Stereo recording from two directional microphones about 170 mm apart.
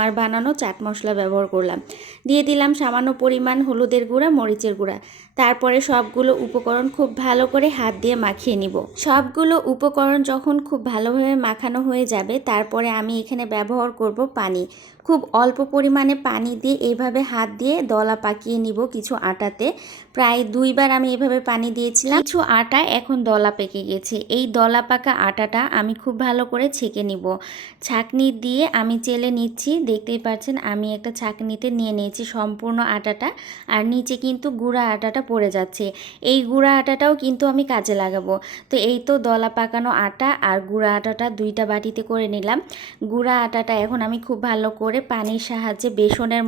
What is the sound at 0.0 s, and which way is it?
Speech, 35° right (ahead or behind).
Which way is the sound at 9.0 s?
30° right (ahead or behind).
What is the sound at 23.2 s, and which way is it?
Speech, 25° right (ahead or behind).